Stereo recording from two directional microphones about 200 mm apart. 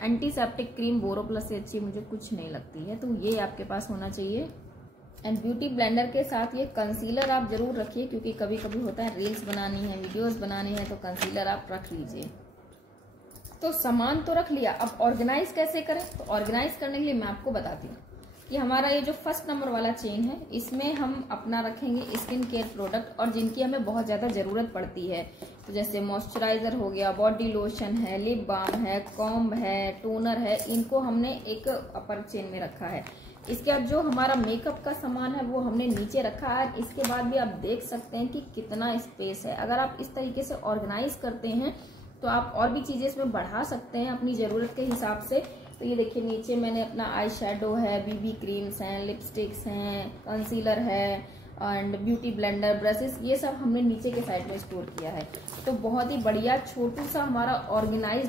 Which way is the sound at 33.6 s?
15° left (ahead or behind).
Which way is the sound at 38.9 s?
15° left (ahead or behind).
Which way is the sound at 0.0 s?
15° left (ahead or behind).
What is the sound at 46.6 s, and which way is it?
A woman's voice, 20° left (ahead or behind).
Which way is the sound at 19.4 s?
15° left (ahead or behind).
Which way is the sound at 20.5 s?
15° left (ahead or behind).